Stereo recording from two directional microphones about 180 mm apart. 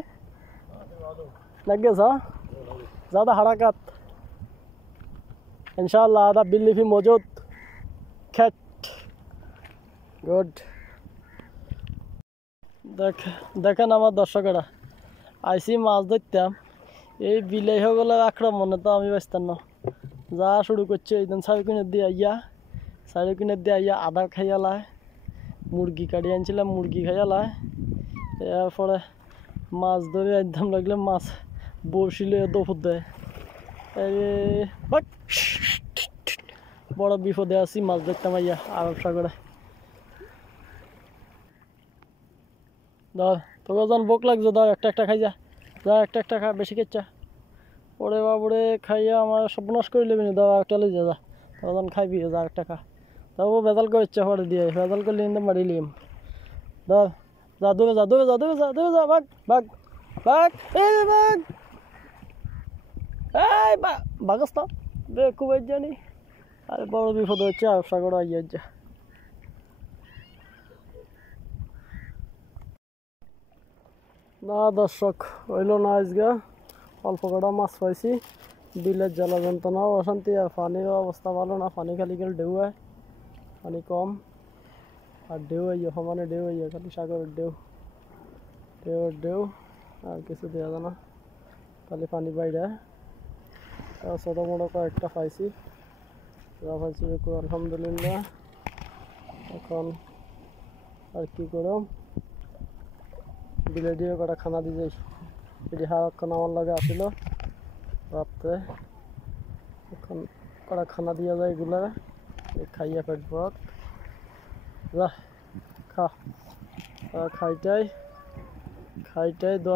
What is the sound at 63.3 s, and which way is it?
Speech, 65° right (ahead or behind).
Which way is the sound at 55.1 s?
15° right (ahead or behind).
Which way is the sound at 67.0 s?
35° right (ahead or behind).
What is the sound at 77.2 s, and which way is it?
Speech, 20° left (ahead or behind).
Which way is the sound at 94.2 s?
15° right (ahead or behind).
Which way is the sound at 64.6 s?
40° right (ahead or behind).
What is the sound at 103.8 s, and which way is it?
Speech, 10° right (ahead or behind).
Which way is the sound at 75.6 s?
15° right (ahead or behind).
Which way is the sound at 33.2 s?
15° left (ahead or behind).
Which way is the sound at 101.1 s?
15° right (ahead or behind).